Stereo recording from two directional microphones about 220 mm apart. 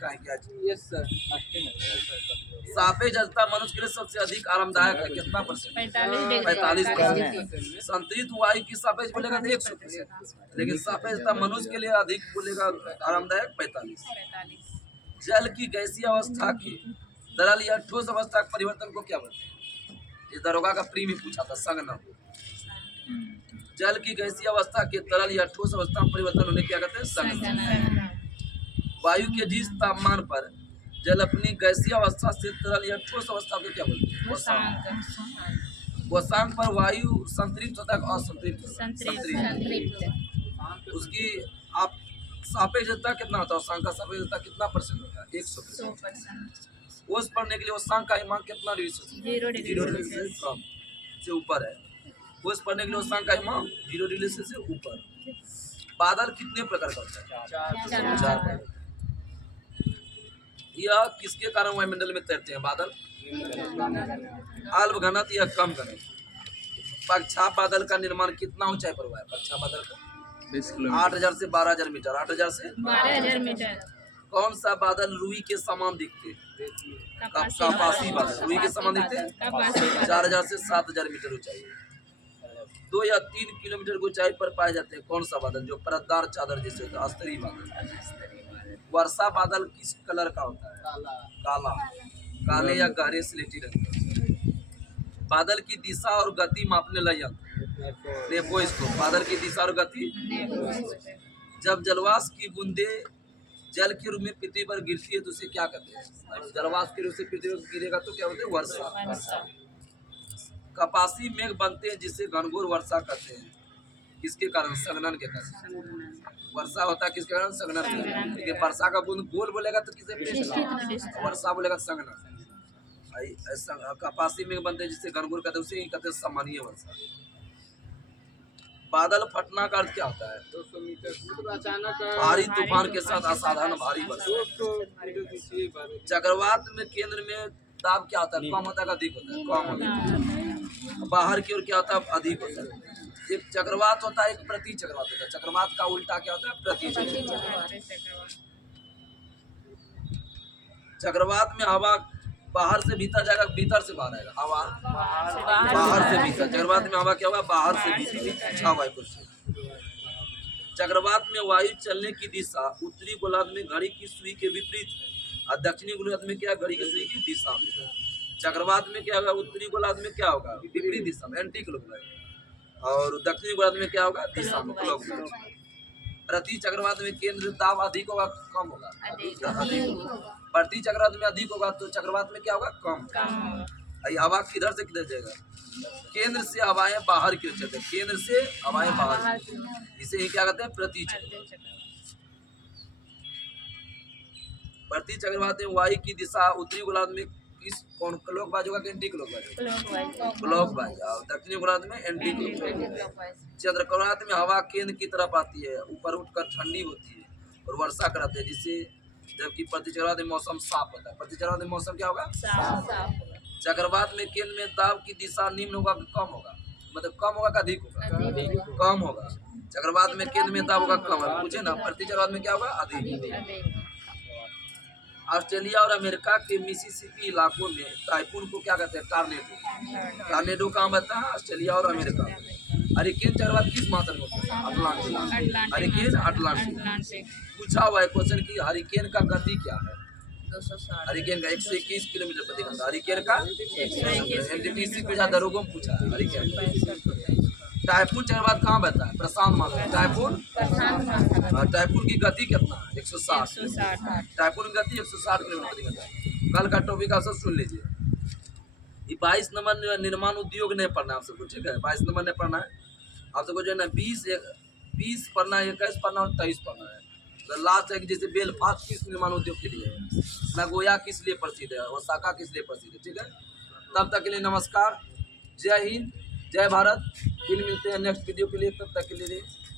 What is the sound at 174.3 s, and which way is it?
A man's voice, 35° right (ahead or behind).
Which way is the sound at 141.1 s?
Centre (ahead or behind).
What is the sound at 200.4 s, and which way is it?
A man's voice, 5° left (ahead or behind).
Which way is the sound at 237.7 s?
Centre (ahead or behind).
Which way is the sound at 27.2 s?
40° right (ahead or behind).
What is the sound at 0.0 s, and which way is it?
Speech, 10° left (ahead or behind).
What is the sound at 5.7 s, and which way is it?
Speech, 35° right (ahead or behind).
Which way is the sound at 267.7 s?
Centre (ahead or behind).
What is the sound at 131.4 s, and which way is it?
Speech, 10° left (ahead or behind).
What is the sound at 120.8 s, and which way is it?
Speech, 40° right (ahead or behind).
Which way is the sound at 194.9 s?
5° left (ahead or behind).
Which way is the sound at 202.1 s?
40° right (ahead or behind).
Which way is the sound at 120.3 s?
50° right (ahead or behind).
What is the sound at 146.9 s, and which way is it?
Speech, 30° right (ahead or behind).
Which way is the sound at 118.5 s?
5° left (ahead or behind).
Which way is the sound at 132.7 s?
Centre (ahead or behind).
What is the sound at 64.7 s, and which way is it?
A man's voice, centre (ahead or behind).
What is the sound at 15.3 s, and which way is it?
A man's voice, 5° left (ahead or behind).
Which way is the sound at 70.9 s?
Centre (ahead or behind).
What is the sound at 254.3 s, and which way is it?
Speech, 5° left (ahead or behind).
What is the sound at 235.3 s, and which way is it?
Speech, 35° right (ahead or behind).